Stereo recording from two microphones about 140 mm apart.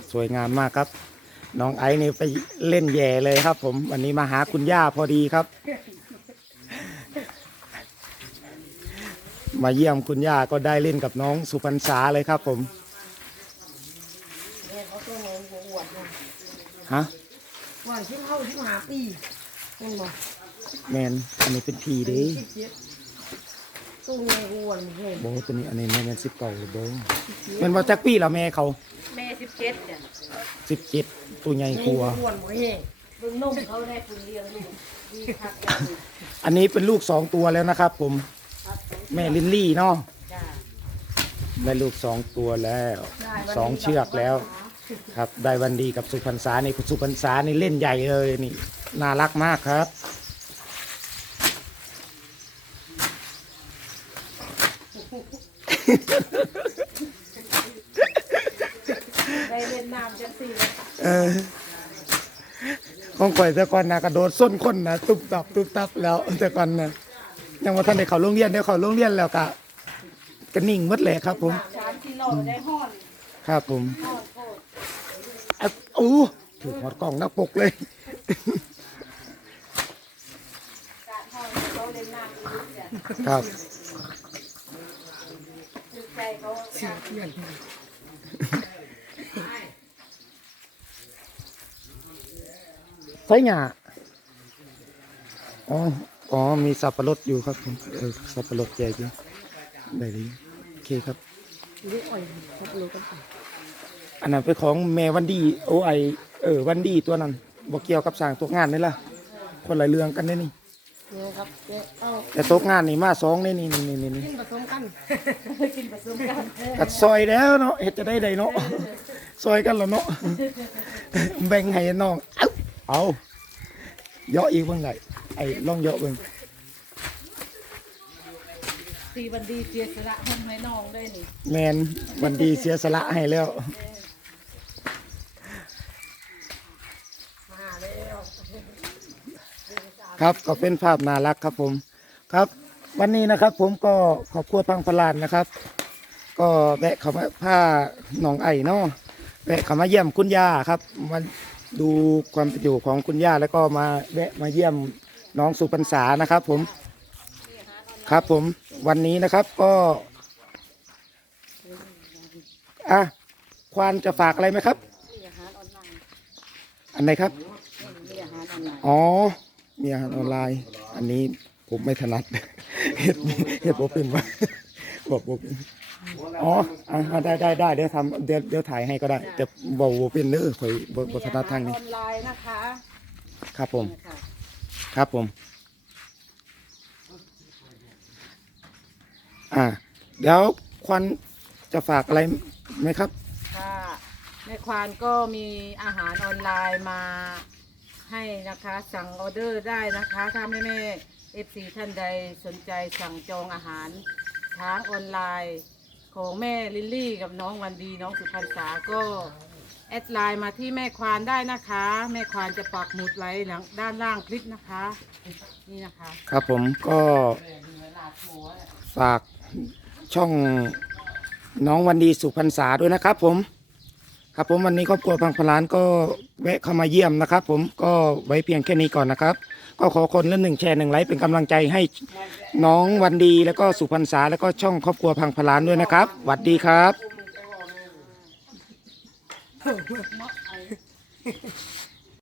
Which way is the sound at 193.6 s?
5° right (ahead or behind).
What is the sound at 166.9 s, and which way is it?
Speech, 5° right (ahead or behind).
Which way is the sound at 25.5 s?
5° left (ahead or behind).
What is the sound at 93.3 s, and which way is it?
Speech, 30° left (ahead or behind).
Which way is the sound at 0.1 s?
Centre (ahead or behind).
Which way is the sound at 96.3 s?
5° left (ahead or behind).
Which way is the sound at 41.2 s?
15° right (ahead or behind).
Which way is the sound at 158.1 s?
Centre (ahead or behind).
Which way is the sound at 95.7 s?
25° left (ahead or behind).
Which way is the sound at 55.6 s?
Centre (ahead or behind).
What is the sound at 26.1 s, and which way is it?
Speech, 15° right (ahead or behind).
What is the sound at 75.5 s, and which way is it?
Speech, 5° left (ahead or behind).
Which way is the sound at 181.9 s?
35° right (ahead or behind).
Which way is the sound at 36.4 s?
Centre (ahead or behind).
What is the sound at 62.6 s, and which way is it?
Cricket, centre (ahead or behind).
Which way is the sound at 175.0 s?
20° right (ahead or behind).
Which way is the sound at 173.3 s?
10° left (ahead or behind).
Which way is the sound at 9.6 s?
Centre (ahead or behind).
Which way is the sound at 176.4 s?
15° right (ahead or behind).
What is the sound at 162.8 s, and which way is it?
Speech, 10° right (ahead or behind).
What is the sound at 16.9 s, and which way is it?
Speech, 5° right (ahead or behind).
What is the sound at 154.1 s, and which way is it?
Speech, 25° right (ahead or behind).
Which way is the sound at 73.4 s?
5° left (ahead or behind).